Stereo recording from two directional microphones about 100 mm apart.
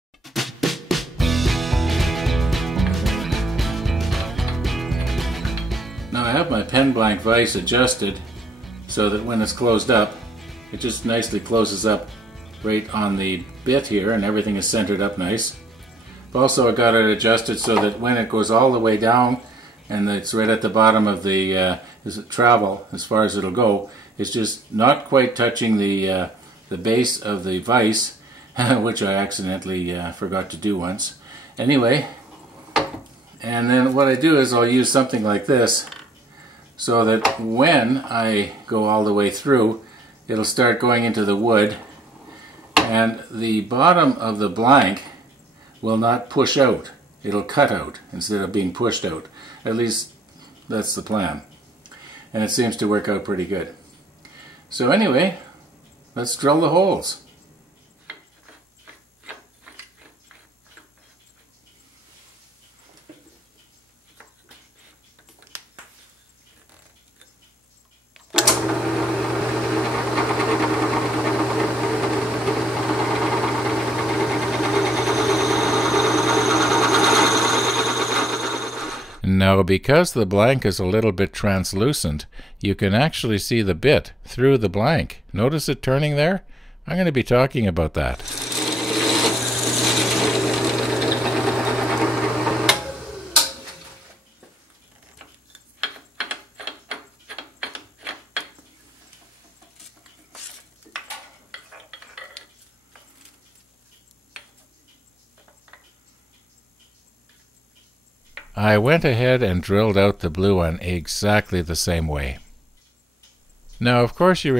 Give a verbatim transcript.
Now I have my pen blank vise adjusted so that when it's closed up, it just nicely closes up right on the bit here and everything is centered up nice. Also I got it adjusted so that when it goes all the way down and it's right at the bottom of the uh, travel as far as it'll go, it's just not quite touching the, uh, the base of the vise, which I accidentally uh, forgot to do once. Anyway, and then what I do is I'll use something like this so that when I go all the way through, it'll start going into the wood and the bottom of the blank will not push out. It'll cut out instead of being pushed out. At least that's the plan. And it seems to work out pretty good. So anyway, let's drill the holes. Now, because the blank is a little bit translucent, you can actually see the bit through the blank. Notice it turning there? I'm going to be talking about that. I went ahead and drilled out the blue one exactly the same way. Now, of course, you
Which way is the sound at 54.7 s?
45° right (ahead or behind).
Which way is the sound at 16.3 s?
45° right (ahead or behind).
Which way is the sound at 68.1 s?
Centre (ahead or behind).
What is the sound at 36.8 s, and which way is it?
Speech, 45° right (ahead or behind).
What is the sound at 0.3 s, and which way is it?
Music, centre (ahead or behind).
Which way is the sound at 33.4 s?
40° right (ahead or behind).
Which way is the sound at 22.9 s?
40° right (ahead or behind).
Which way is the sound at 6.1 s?
35° right (ahead or behind).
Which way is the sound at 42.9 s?
40° right (ahead or behind).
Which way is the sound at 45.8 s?
45° right (ahead or behind).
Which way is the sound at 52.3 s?
45° right (ahead or behind).